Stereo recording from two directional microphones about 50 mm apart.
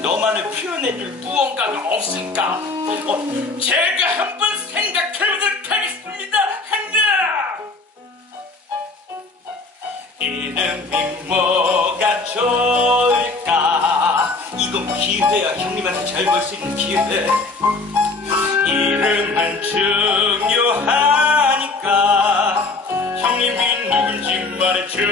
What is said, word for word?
너만을 표현해줄 무언가가 없을까? 어, 제가 한번 생각해보도록 하겠습니다. 한다! 이름이 뭐가 좋을까? 이건 기회야. 형님한테 잘 볼 수 있는 기회. 이름은 중요하니까 형님이 누군지 말해줘.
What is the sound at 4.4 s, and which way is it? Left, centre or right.
Music, centre.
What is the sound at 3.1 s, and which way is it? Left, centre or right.
Speech, right.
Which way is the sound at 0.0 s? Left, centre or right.
Right.